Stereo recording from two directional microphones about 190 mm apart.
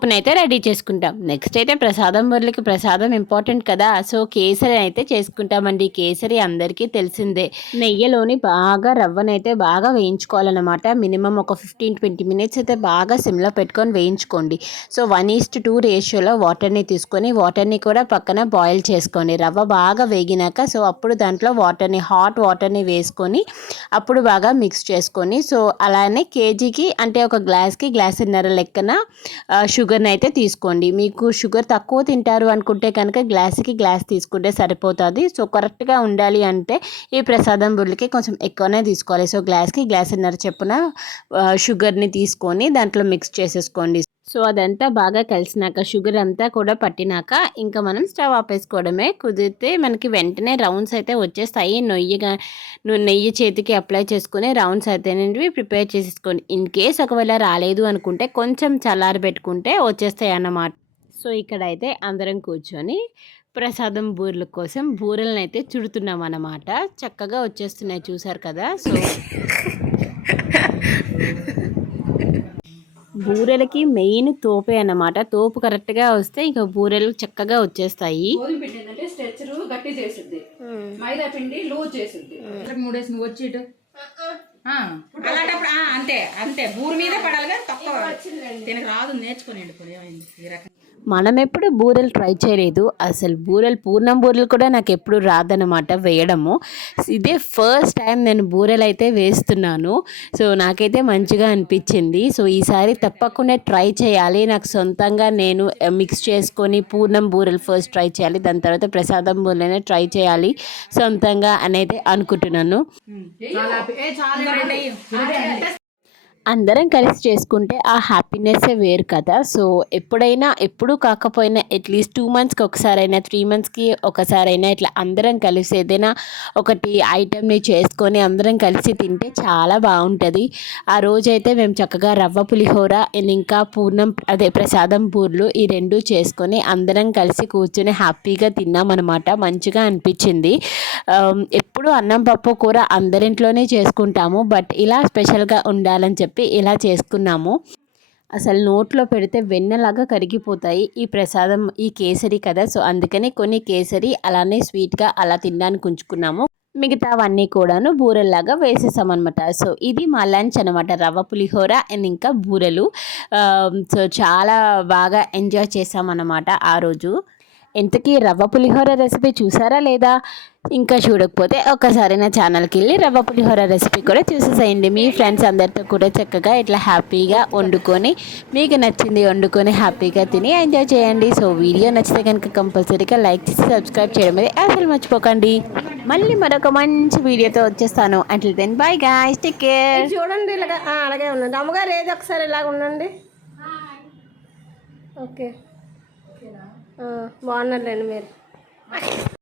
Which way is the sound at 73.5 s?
35° left (ahead or behind).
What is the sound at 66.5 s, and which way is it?
Speech, 20° left (ahead or behind).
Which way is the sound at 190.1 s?
15° right (ahead or behind).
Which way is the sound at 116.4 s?
60° left (ahead or behind).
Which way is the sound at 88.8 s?
55° right (ahead or behind).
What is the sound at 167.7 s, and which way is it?
Speech, 60° left (ahead or behind).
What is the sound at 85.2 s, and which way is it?
A woman's voice, 60° right (ahead or behind).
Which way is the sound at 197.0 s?
15° right (ahead or behind).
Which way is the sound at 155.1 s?
40° left (ahead or behind).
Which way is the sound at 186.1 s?
50° left (ahead or behind).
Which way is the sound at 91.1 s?
55° left (ahead or behind).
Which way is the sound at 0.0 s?
30° left (ahead or behind).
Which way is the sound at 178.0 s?
50° left (ahead or behind).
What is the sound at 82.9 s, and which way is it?
Speech, 50° left (ahead or behind).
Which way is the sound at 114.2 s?
55° left (ahead or behind).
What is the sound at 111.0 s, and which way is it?
A woman's voice, 40° left (ahead or behind).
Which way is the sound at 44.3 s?
25° left (ahead or behind).